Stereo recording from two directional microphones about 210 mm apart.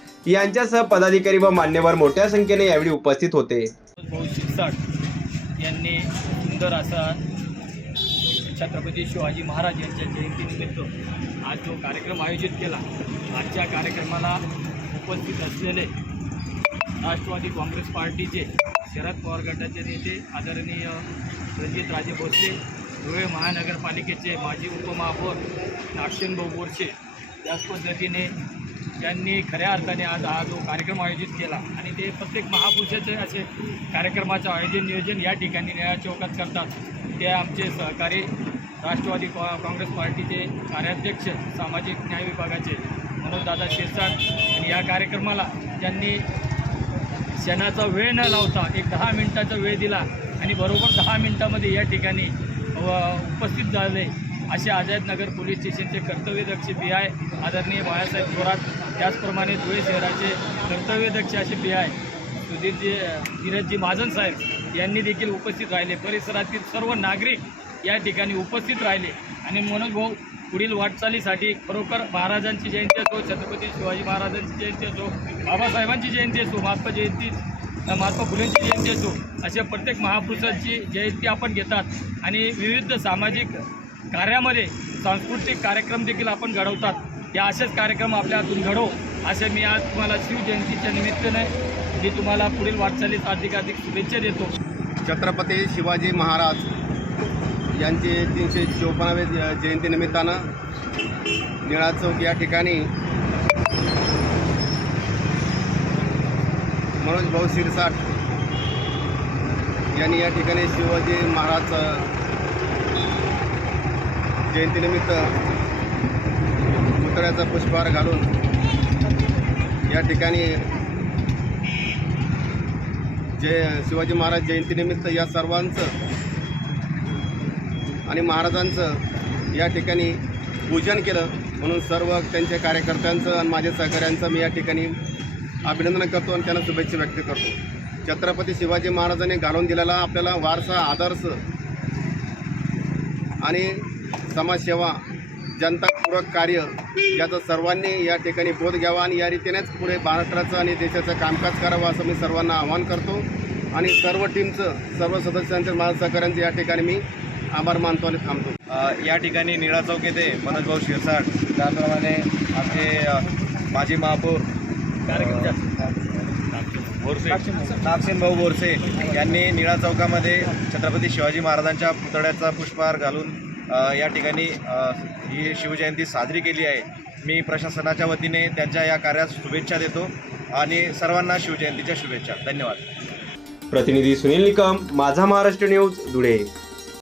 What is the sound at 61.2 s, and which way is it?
Speech, 15° right (ahead or behind).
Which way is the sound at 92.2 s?
20° right (ahead or behind).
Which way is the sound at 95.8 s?
15° right (ahead or behind).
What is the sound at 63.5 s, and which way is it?
Speech, 15° right (ahead or behind).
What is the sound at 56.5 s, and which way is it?
Speech, 15° right (ahead or behind).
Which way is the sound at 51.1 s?
15° right (ahead or behind).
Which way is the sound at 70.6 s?
20° right (ahead or behind).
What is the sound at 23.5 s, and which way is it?
Speech, 15° right (ahead or behind).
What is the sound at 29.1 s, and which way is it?
Speech, 15° right (ahead or behind).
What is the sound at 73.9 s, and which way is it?
Speech, 15° right (ahead or behind).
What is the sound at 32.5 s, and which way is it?
Speech, 10° right (ahead or behind).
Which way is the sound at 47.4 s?
15° right (ahead or behind).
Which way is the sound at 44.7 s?
15° right (ahead or behind).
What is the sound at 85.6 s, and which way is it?
Speech, 15° right (ahead or behind).